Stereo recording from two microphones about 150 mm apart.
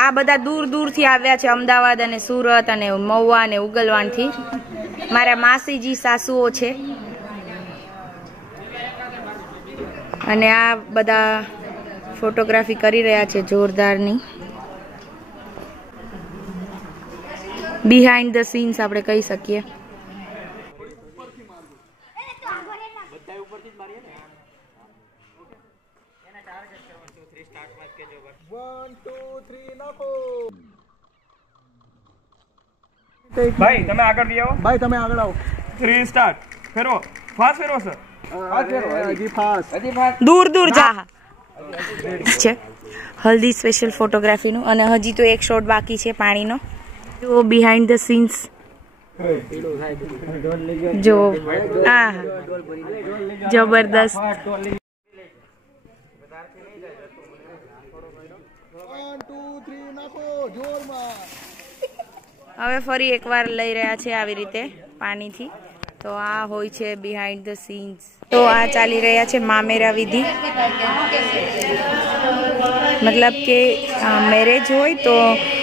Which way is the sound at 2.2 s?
10° left (ahead or behind).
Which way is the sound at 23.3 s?
45° right (ahead or behind).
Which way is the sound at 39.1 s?
25° right (ahead or behind).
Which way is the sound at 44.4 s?
35° right (ahead or behind).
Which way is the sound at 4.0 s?
10° right (ahead or behind).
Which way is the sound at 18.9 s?
10° right (ahead or behind).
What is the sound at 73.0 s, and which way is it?
Mantra, 10° left (ahead or behind).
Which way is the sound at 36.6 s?
30° right (ahead or behind).